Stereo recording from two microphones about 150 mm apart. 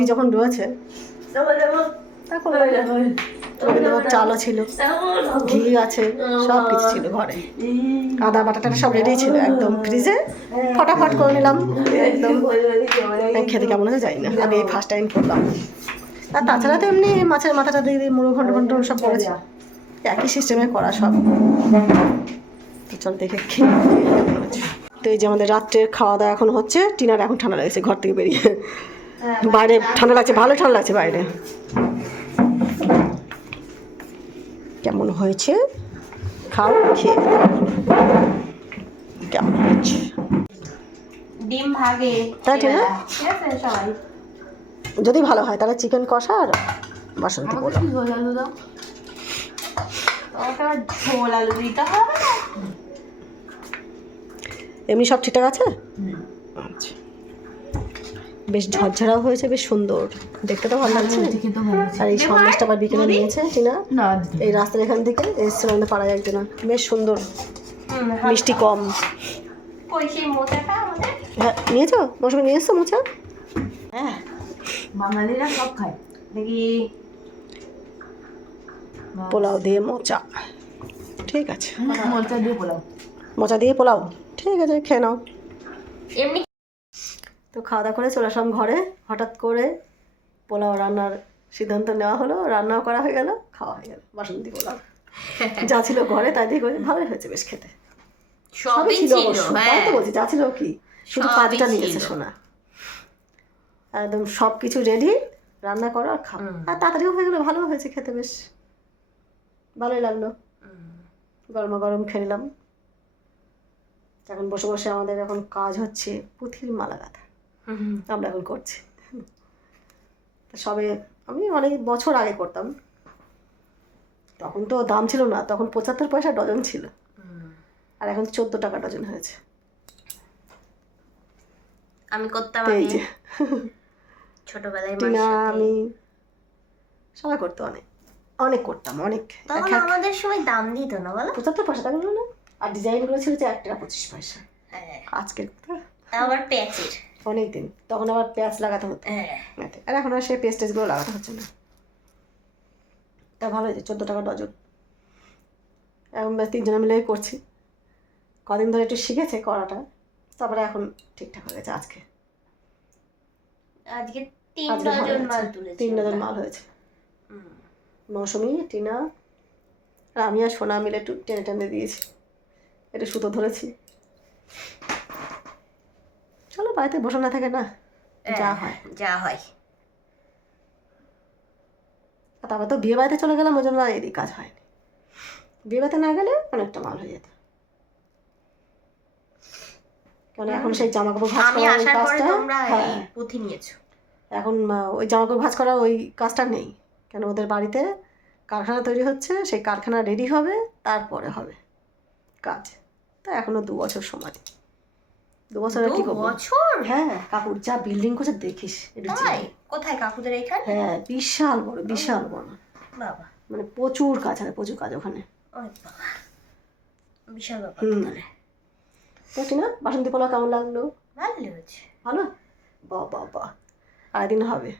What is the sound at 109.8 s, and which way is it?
Speech, 10° right (ahead or behind).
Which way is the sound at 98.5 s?
35° left (ahead or behind).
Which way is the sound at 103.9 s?
15° right (ahead or behind).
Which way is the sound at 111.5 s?
10° right (ahead or behind).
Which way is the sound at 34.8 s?
10° right (ahead or behind).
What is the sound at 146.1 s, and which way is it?
A woman's voice, 25° left (ahead or behind).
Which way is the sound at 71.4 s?
10° left (ahead or behind).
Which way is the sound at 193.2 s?
30° left (ahead or behind).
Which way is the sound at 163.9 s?
35° left (ahead or behind).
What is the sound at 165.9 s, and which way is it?
Speech, 5° right (ahead or behind).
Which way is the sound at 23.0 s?
5° left (ahead or behind).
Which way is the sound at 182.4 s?
5° right (ahead or behind).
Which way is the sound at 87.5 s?
10° right (ahead or behind).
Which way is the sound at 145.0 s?
10° right (ahead or behind).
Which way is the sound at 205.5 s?
5° right (ahead or behind).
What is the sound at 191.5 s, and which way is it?
A woman's voice, 25° left (ahead or behind).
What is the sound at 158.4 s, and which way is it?
Speech, 10° right (ahead or behind).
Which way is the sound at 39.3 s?
5° left (ahead or behind).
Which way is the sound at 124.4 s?
10° right (ahead or behind).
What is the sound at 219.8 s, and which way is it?
Speech, 5° right (ahead or behind).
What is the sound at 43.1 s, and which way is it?
Speech, 25° left (ahead or behind).